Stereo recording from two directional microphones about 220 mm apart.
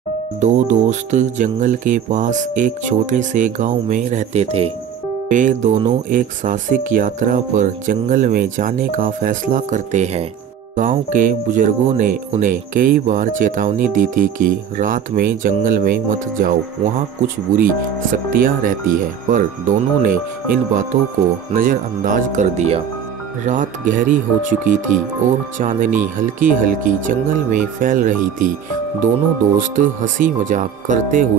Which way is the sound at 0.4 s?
30° right (ahead or behind).